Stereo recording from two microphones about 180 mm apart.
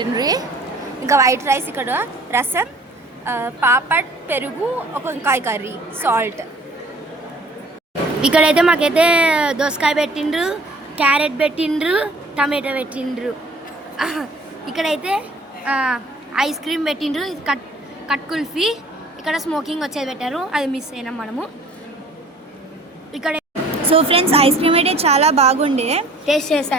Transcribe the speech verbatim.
ఇంకా white rice, ఇక్కడ రసం, పాపడ్, పెరుగు, ఒక వంకాయ కర్రీ, సాల్ట్. ఇక్కడైతే మాకైతే దోసకాయ పెట్టిండ్రు, క్యారెట్ పెట్టిండ్రు, టమాటో పెట్టిండ్రు. ఇక్కడైతే ఐస్ క్రీమ్ పెట్టిండ్రు, కట్ కట్ కుల్ఫీ. ఇక్కడ స్మోకింగ్ వచ్చేది పెట్టారు, అది మిస్ అయినాం మనము. ఇక్కడ సో ఫ్రెండ్స్ ఐస్ క్రీమ్ అయితే చాలా బాగుండే, టేస్ట్ చేశాను.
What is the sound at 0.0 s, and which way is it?
A woman's voice, 20° right (ahead or behind).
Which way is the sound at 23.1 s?
5° right (ahead or behind).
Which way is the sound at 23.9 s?
30° right (ahead or behind).